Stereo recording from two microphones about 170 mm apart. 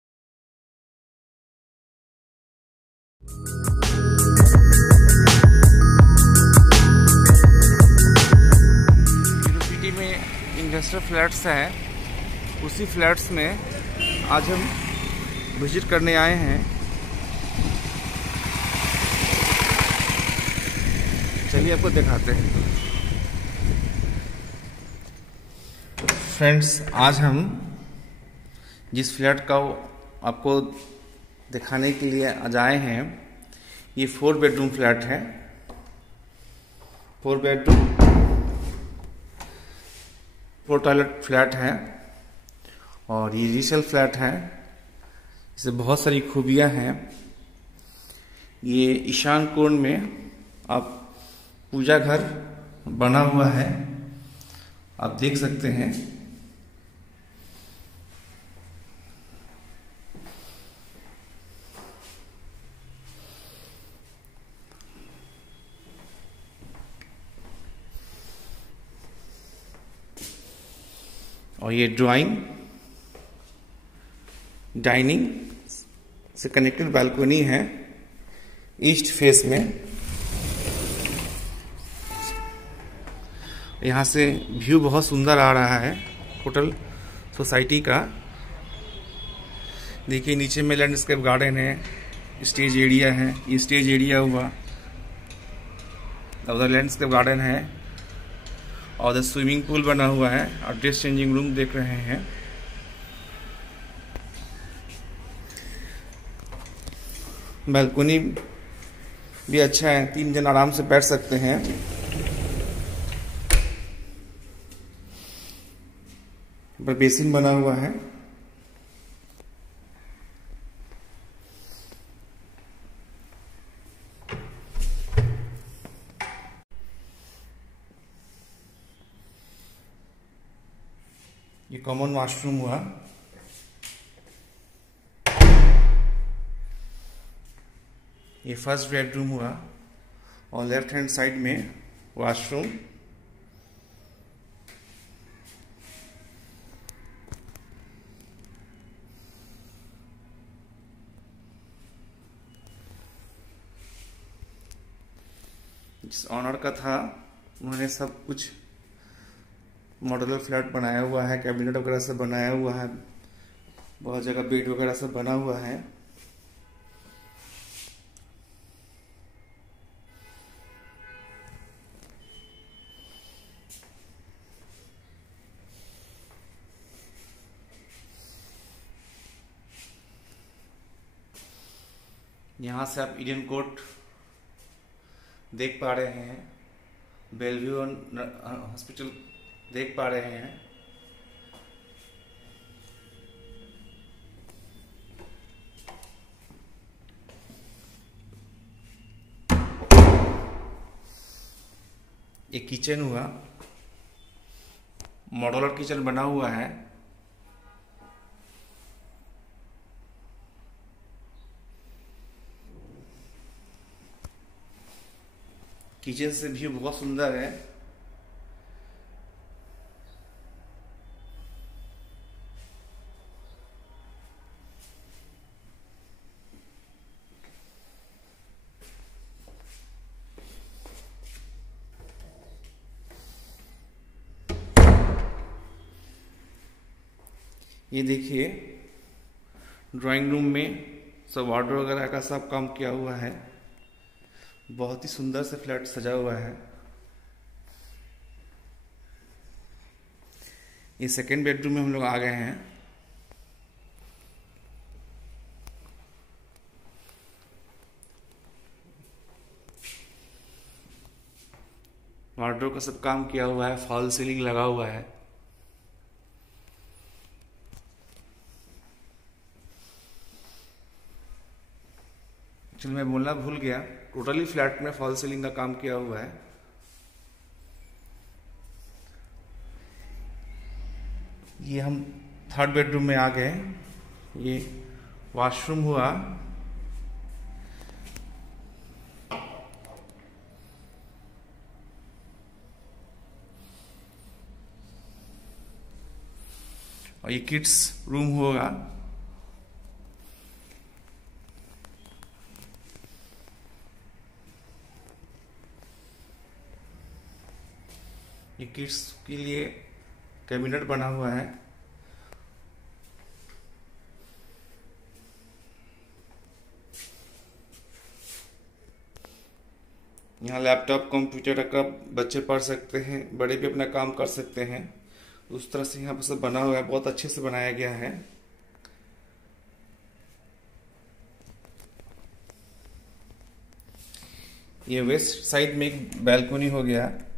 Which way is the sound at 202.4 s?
5° right (ahead or behind).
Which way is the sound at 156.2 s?
5° right (ahead or behind).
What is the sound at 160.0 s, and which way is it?
Speech, 15° right (ahead or behind).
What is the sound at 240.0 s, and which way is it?
A man's voice, 10° right (ahead or behind).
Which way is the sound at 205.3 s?
5° right (ahead or behind).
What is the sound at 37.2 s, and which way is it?
Speech, 30° right (ahead or behind).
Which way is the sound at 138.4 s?
15° right (ahead or behind).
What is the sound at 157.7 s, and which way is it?
A man's voice, 15° right (ahead or behind).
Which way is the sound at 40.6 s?
5° right (ahead or behind).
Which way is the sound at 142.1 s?
10° right (ahead or behind).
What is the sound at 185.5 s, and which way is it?
A man's voice, centre (ahead or behind).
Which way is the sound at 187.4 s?
Centre (ahead or behind).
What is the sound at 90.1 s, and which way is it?
A man's voice, centre (ahead or behind).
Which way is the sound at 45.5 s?
30° right (ahead or behind).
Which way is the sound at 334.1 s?
Centre (ahead or behind).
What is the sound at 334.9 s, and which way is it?
A man's voice, 5° right (ahead or behind).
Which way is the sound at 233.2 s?
20° right (ahead or behind).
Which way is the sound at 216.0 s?
Centre (ahead or behind).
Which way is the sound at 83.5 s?
5° right (ahead or behind).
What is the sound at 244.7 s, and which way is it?
A man's voice, centre (ahead or behind).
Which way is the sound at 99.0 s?
Centre (ahead or behind).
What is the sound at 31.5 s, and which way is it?
A man's voice, 20° right (ahead or behind).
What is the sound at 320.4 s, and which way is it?
A man's voice, centre (ahead or behind).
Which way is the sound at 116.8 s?
15° right (ahead or behind).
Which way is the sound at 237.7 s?
20° right (ahead or behind).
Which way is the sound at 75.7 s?
15° right (ahead or behind).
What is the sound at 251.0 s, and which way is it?
Speech, 10° right (ahead or behind).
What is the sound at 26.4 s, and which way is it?
A man's voice, 5° right (ahead or behind).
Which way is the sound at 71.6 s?
5° right (ahead or behind).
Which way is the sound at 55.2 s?
Centre (ahead or behind).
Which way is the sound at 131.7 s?
25° right (ahead or behind).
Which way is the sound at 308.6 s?
Centre (ahead or behind).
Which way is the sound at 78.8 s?
20° right (ahead or behind).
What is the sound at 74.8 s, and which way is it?
Speech, 10° right (ahead or behind).